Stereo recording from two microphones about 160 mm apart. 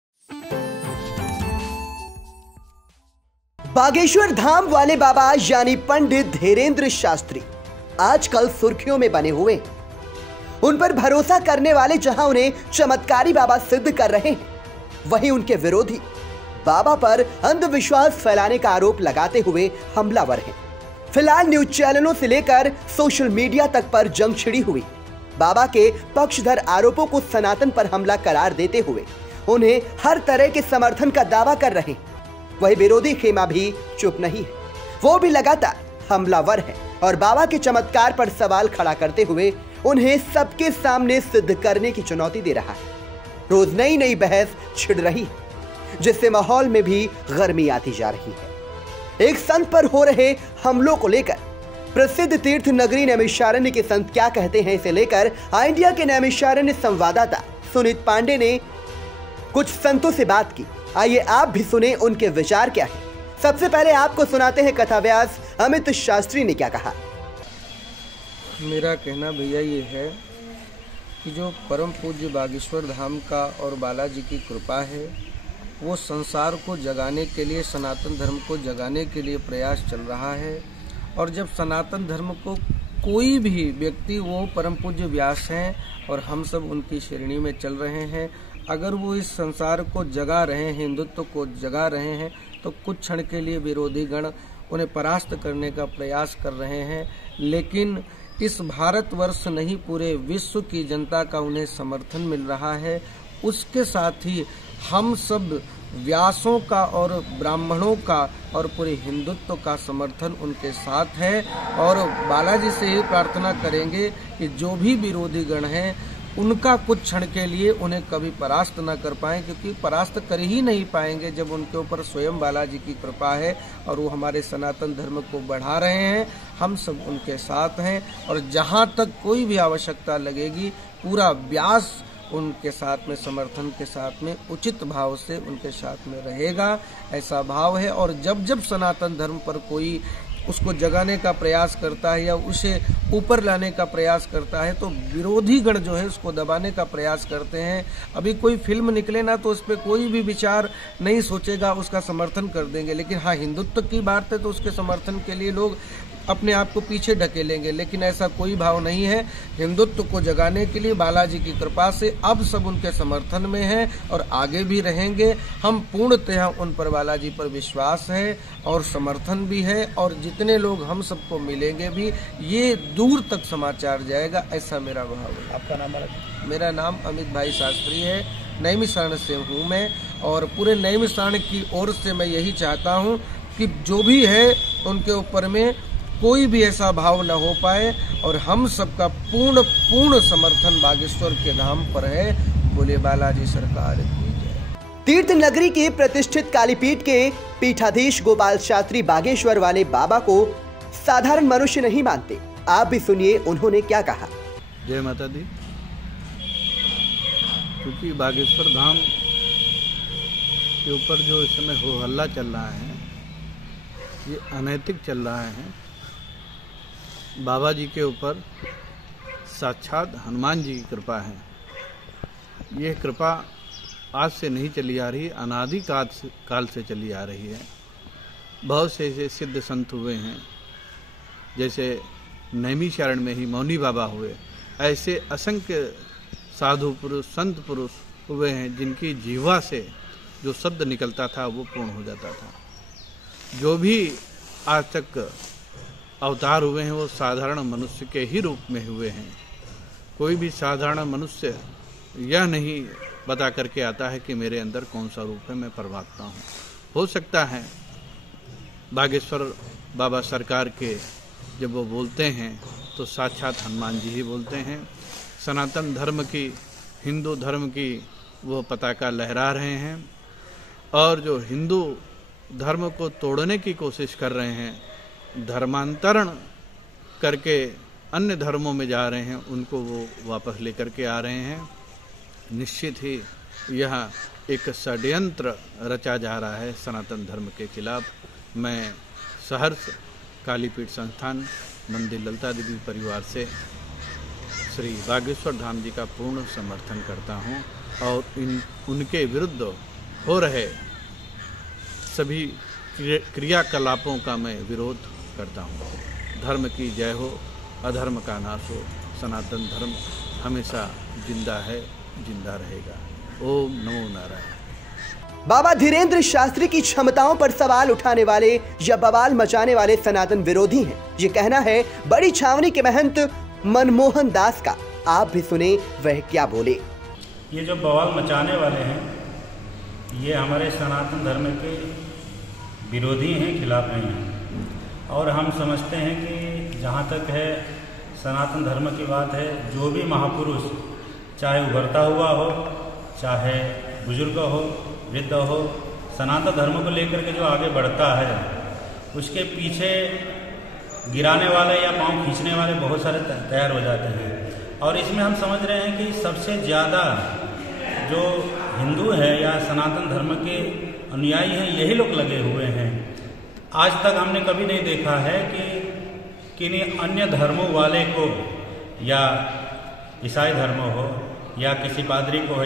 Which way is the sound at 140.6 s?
35° right (ahead or behind).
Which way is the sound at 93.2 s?
35° right (ahead or behind).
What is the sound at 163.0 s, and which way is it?
Speech, 10° right (ahead or behind).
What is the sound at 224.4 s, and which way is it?
A man's voice, 15° right (ahead or behind).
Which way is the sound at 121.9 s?
40° right (ahead or behind).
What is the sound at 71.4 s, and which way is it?
Speech, 35° right (ahead or behind).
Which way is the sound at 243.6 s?
10° right (ahead or behind).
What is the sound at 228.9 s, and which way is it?
Speech, 15° right (ahead or behind).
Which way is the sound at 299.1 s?
10° right (ahead or behind).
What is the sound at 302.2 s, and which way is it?
A man's voice, 10° right (ahead or behind).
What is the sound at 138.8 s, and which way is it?
A man's voice, 35° right (ahead or behind).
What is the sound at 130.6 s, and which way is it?
A man's voice, 10° right (ahead or behind).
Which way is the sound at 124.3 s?
40° right (ahead or behind).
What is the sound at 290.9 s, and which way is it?
A man's voice, 15° right (ahead or behind).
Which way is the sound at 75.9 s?
35° right (ahead or behind).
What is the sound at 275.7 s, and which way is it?
Speech, 15° right (ahead or behind).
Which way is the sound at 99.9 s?
10° right (ahead or behind).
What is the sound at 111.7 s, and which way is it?
Speech, 10° right (ahead or behind).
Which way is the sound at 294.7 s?
10° right (ahead or behind).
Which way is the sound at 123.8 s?
15° right (ahead or behind).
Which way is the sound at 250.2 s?
10° right (ahead or behind).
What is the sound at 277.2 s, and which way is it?
A man's voice, 10° right (ahead or behind).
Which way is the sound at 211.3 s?
20° right (ahead or behind).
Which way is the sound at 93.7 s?
10° right (ahead or behind).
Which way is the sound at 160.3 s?
10° right (ahead or behind).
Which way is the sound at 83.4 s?
35° right (ahead or behind).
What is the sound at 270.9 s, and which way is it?
Speech, 10° right (ahead or behind).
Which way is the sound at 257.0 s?
15° right (ahead or behind).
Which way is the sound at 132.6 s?
40° right (ahead or behind).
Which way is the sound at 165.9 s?
10° right (ahead or behind).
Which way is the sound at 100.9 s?
35° right (ahead or behind).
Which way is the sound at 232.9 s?
10° right (ahead or behind).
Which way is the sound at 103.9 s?
35° right (ahead or behind).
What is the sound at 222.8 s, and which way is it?
Speech, 15° right (ahead or behind).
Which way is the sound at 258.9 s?
10° right (ahead or behind).